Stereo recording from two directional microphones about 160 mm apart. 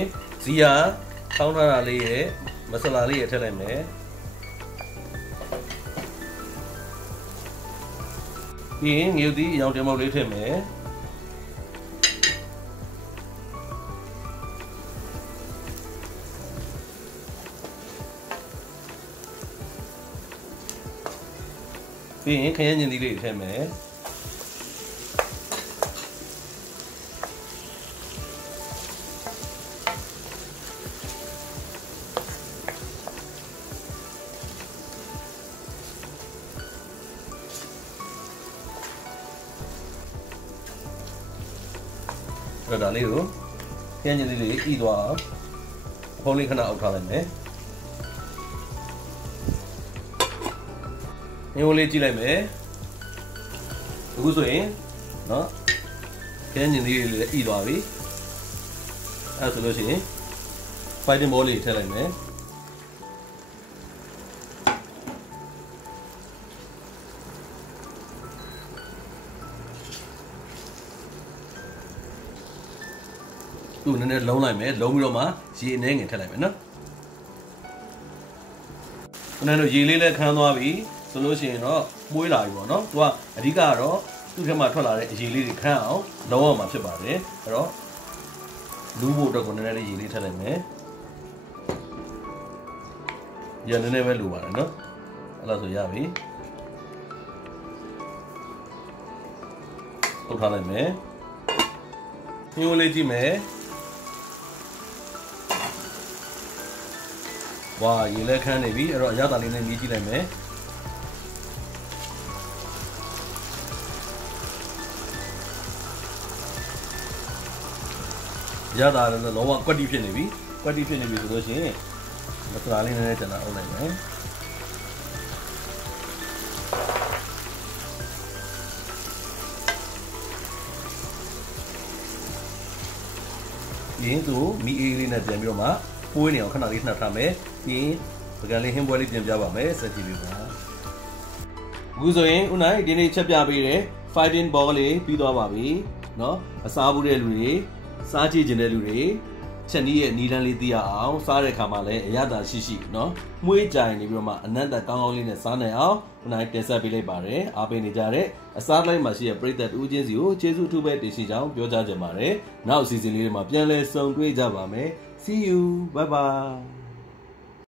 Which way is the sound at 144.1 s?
35° left (ahead or behind).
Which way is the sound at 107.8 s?
10° left (ahead or behind).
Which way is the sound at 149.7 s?
30° left (ahead or behind).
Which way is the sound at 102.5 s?
20° left (ahead or behind).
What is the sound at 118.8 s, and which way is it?
Speech, 10° left (ahead or behind).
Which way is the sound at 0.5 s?
Centre (ahead or behind).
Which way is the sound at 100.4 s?
Centre (ahead or behind).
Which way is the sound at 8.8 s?
5° left (ahead or behind).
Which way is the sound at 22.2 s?
10° left (ahead or behind).